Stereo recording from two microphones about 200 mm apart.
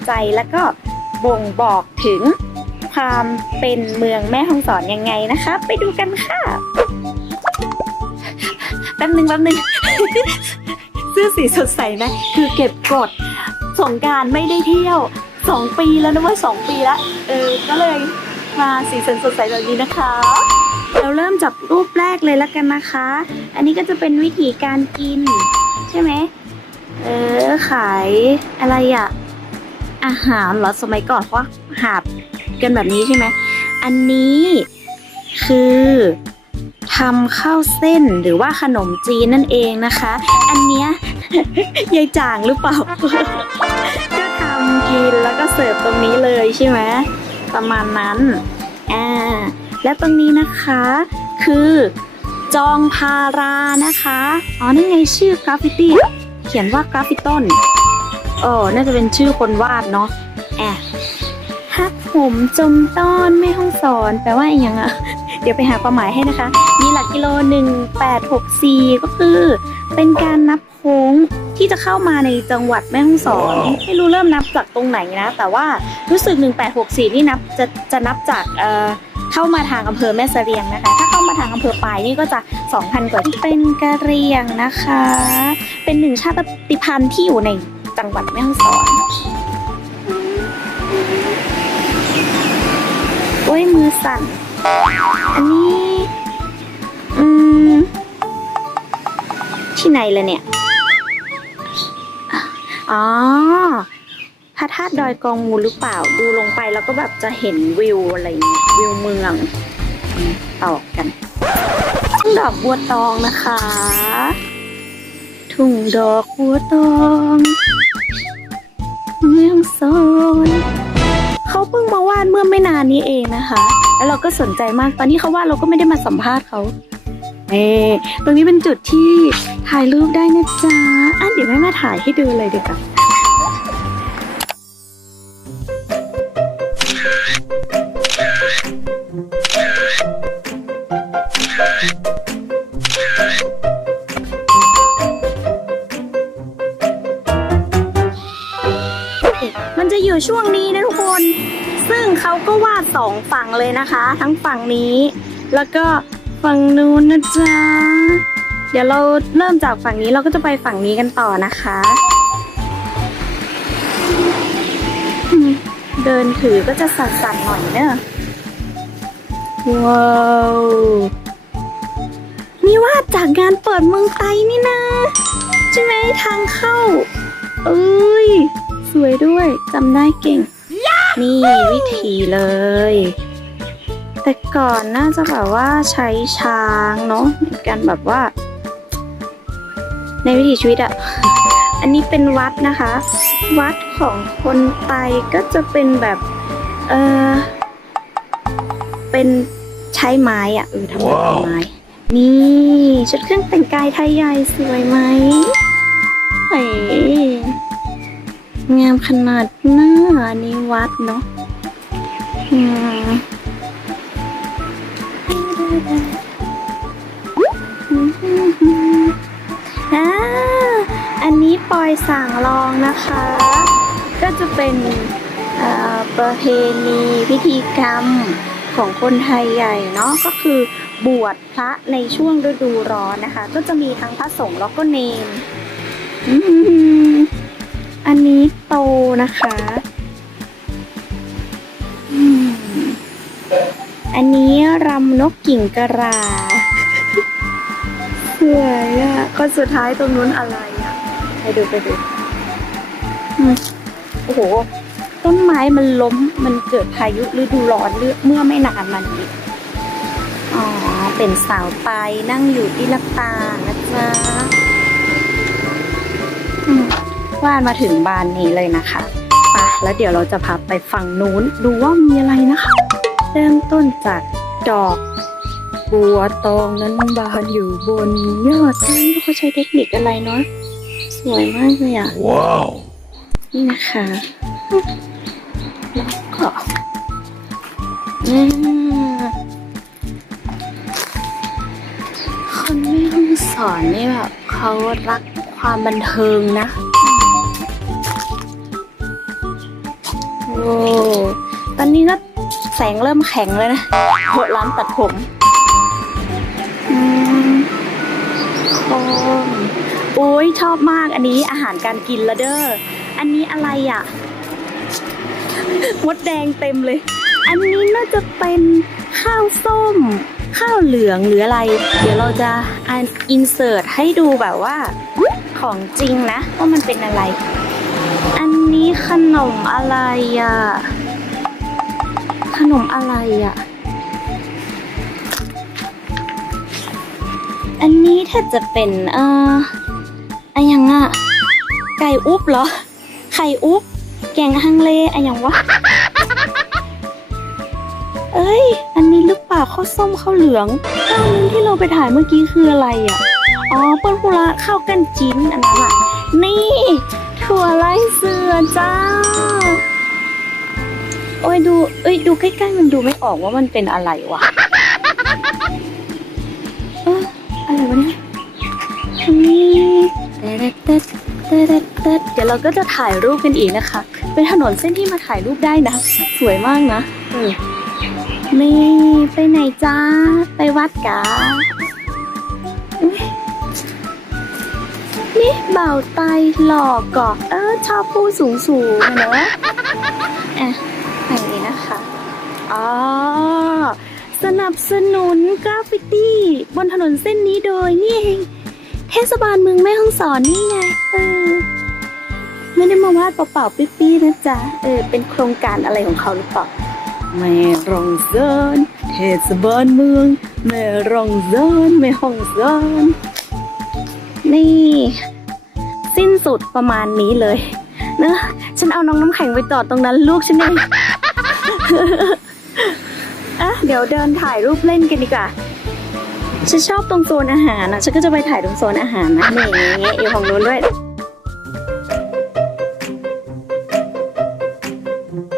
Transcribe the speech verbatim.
ใจแล้วก็บ่งบอกถึงความเป็นเมืองแม่ฮ่องสอนยังไงนะคะไปดูกันค่ะแป๊บนึงแป๊บนึง เสื้อสีสดใสนะคือเก็บกดสงกรานต์ไม่ได้เที่ยวสองปีแล้วนะว่าสองปีละเออก็เลยมาสีสันสดใสแบบนี้นะคะเราเริ่มจากรูปแรกเลยแล้วกันนะคะอันนี้ก็จะเป็นวิธีการกินใช่ไหมเออขายอะไรอะอาหารเหรอสมัยก่อนเขาหาบกันแบบนี้ใช่ไหมอันนี้คือทำข้าวเส้นหรือว่าขนมจีนนั่นเองนะคะอันเนี้ยยายจ่างหรือเปล่า ก็ทำกินแล้วก็เสิร์ฟตรงนี้เลยใช่ไหมประมาณนั้นอ่าและตรงนี้นะคะคือจองพารานะคะอ๋อนี่ไงชื่อกราฟฟิตี้เขียนว่ากราฟฟิต้นโอ้น่าจะเป็นชื่อคนวาดเนาะแอบฮักผมจมต้อนแม่ฮ่องสอนแปลว่าอย่างอะเดี๋ยวไปหาความหมายให้นะคะมีหลักกิโลหนึ่งแปดหกสี่ก็คือเป็นการนับโค้งที่จะเข้ามาในจังหวัดแม่ฮ่องสอนไม่รู้เริ่มนับจากตรงไหนนะแต่ว่ารู้สึกหนึ่งแปดหกสี่นี่นับจะจะนับจากเอ่อเข้ามาทางอำเภอแม่เสลียงนะคะถ้าเข้ามาทางอำเภอปายนี่ก็จะ สองพัน กว่าเป็นกะเหรี่ยงนะคะเป็นหนึ่งชาติพันธุ์ที่อยู่ในจังหวัดแม่ฮ่องสอนโอ้ยมือสั่นอันนี้อืมที่ไหนเลยเนี่ยอ๋อพระธาตุดอยกองมูหรือเปล่าดูลงไปแล้วก็แบบจะเห็นวิวอะไรวิวเมืองต่อกันดอกบัวตองนะคะทุ่งดอกบัวตองแม่ฮ่องสอนเขาเพิ่งมาวาดเมื่อไม่นานนี้เองนะคะแล้วเราก็สนใจมากตอนที่เขาวาดเราก็ไม่ได้มาสัมภาษณ์เขาเออตรงนี้เป็นจุดที่ถ่ายรูปได้นะจ๊ะอ่ะเดี๋ยวแม่มาถ่ายให้ดูเลยเดี๋ยวกันมันจะอยู่ช่วงนี้นะทุกคนซึ่งเขาก็วาดสองฝั่งเลยนะคะทั้งฝั่งนี้แล้วก็ฝั่งนู้นนะจ๊ะเดี๋ยวเราเริ่มจากฝั่งนี้เราก็จะไปฝั่งนี้กันต่อนะคะเดินถือก็จะสั่นๆหน่อยเนอะว้าวนี่วาดจากงานเปิดเมืองไทยนี่นะใช่ไหมทางเข้าเอ้ยสวยด้วยจำได้เก่งนี่วิธีเลยแต่ก่อนน่าจะแบบว่าใช้ช้างเนาะในการแบบว่าในวิถีชีวิตอะอันนี้เป็นวัดนะคะวัดของคนไทยก็จะเป็นแบบเออเป็นใช้ไม้อะเออทำจากไม้นี่ชุดเครื่องแต่งกายไทยใหญ่สวยไหมเฮ้ยงามขนาดหน้าอันนี้วัดเนาะอืม อ่าอันนี้ปอยสั่งลองนะคะก็จะเป็นประเพณีพิธีกรรมของคนไทยใหญ่เนาะก็คือบวชพระในช่วงฤดูร้อนนะคะก็จะมีทั้งพระสงฆ์แล้วก็เณรอันนี้โตนะคะอันนี้รำนกกิ่งกระราสวยอ่ะก็สุดท้ายตรงนู้นอะไรอ่ะไปดูไปดูโอ้โหต้นไม้มันล้มมันเกิดพายุฤดูร้อนเมื่อไม่นานมานี้อ๋อเป็นสาวไปนั่งอยู่ที่ลับตานะจ๊ะว่านมาถึงบ้านนี้เลยนะคะไปแล้วเดี๋ยวเราจะพาไปฝั่งนู้นดูว่ามีอะไรนะคะเริ่มต้นจากดอกบัวตองนั้นบานอยู่บนยอดต้นเขาใช้เทคนิคอะไรเนาะสวยมากเลยอ่ะว้าวนี่นะคะแล้วก็คนแม่ห้องสอนนี่แบบเขารักความบันเทิงนะโอ้ตอนนี้ก็แสงเริ่มแข็งเลยนะโหร้านตัดผมอืมโอ้ยชอบมากอันนี้อาหารการกินละเด้ออันนี้อะไรอ่ะมดแดงเต็มเลยอันนี้น่าจะเป็นข้าวส้มข้าวเหลืองหรืออะไรเดี๋ยวเราจะอ่านอินเสิร์ตให้ดูแบบว่าของจริงนะว่ามันเป็นอะไรอันนี้ขนมอะไรอ่ะขนมอะไรอ่ะอันนี้ถ้าจะเป็นเอ่ออะไรยังอ่ะไก่อุ๊บเหรอไข่อุ๊บแกงฮังเลอะไรอย่างวะเอ้ยอันนี้หรือเปล่าข้าวส้มข้าวเหลืองข้าวนึงที่เราไปถ่ายเมื่อกี้คืออะไรอ่ะอ๋อเปิ้ลพูละข้าวกันจิ้นอันนั้นอ่ะนี่ถั่วลายเสือจ้าโอ้ยดูเอ้ยดูใกล้ๆมันดูไม่ออกว่ามันเป็นอะไรวะเอออะไรวะเนี่ยนี่เด็ดเด็ดเด็ดเด็ดเดี๋ยวเราก็จะถ่ายรูปกันอีกนะคะเป็นถนนเส้นที่มาถ่ายรูปได้นะสวยมากนะเออนี่ไปไหนจ้าไปวัดกานี่เบาไตหล่อก่อเออชอบผู้สูงสูงเนอะอ่ะอย่างนี้นะคะอ๋อสนับสนุนกราฟฟิตี้บนถนนเส้นนี้โดยนี่เองเทศบาลเมืองแม่ฮ่องสอนนี่ไงเออไม่ได้มาวาดเปล่าๆปี้ๆนะจ๊ะเออเป็นโครงการอะไรของเขาหรือเปล่าแม่ฮ่องสอนเทศบาลเมืองแม่ฮ่องสอนแม่ฮ่องสอนนี่สิ้นสุดประมาณนี้เลยนะฉันเอาน้องน้ำแข็งไปจอดตรงนั้นลูกฉันเองอ่ะเดี๋ยวเดินถ่ายรูปเล่นกันดีกว่าฉันชอบตรงโซนอาหารนะฉันก็จะไปถ่ายตรงโซนอาหารนะนี่อยู่ของนู้นด้วย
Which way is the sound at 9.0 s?
Centre (ahead or behind).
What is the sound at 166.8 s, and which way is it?
A child's voice, centre (ahead or behind).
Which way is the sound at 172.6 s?
10° right (ahead or behind).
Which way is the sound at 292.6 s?
Centre (ahead or behind).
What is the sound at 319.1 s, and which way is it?
Music, 5° left (ahead or behind).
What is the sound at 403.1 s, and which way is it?
Speech, 15° left (ahead or behind).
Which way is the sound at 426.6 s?
Centre (ahead or behind).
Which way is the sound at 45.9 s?
Centre (ahead or behind).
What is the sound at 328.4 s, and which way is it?
Speech, 5° left (ahead or behind).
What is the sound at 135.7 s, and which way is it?
Music, centre (ahead or behind).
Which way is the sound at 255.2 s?
Centre (ahead or behind).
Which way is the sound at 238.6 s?
5° right (ahead or behind).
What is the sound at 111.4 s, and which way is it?
Speech, 10° right (ahead or behind).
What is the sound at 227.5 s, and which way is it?
Speech, centre (ahead or behind).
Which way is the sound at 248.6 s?
Centre (ahead or behind).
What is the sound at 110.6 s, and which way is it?
Speech, 10° left (ahead or behind).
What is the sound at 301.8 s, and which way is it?
Speech, 5° left (ahead or behind).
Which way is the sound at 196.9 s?
5° right (ahead or behind).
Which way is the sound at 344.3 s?
Centre (ahead or behind).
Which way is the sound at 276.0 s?
10° left (ahead or behind).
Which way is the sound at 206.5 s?
Centre (ahead or behind).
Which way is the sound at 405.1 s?
5° left (ahead or behind).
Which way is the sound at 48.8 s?
5° right (ahead or behind).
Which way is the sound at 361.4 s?
Centre (ahead or behind).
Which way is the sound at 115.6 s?
Centre (ahead or behind).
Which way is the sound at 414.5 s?
5° left (ahead or behind).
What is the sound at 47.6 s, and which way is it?
Wind chime, centre (ahead or behind).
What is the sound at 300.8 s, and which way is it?
Music, centre (ahead or behind).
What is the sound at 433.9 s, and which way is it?
Music, centre (ahead or behind).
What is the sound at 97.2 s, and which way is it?
Music, 5° right (ahead or behind).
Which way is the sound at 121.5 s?
10° left (ahead or behind).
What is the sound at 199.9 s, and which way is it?
Speech, centre (ahead or behind).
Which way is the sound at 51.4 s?
Centre (ahead or behind).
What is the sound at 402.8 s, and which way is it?
Music, centre (ahead or behind).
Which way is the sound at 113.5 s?
15° left (ahead or behind).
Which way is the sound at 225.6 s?
Centre (ahead or behind).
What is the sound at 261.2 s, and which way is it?
Speech, 5° left (ahead or behind).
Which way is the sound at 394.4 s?
10° left (ahead or behind).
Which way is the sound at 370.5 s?
Centre (ahead or behind).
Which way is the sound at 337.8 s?
Centre (ahead or behind).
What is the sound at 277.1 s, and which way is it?
Speech, 15° left (ahead or behind).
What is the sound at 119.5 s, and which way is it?
Music, 5° left (ahead or behind).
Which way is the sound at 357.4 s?
Centre (ahead or behind).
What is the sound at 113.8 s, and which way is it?
Speech, centre (ahead or behind).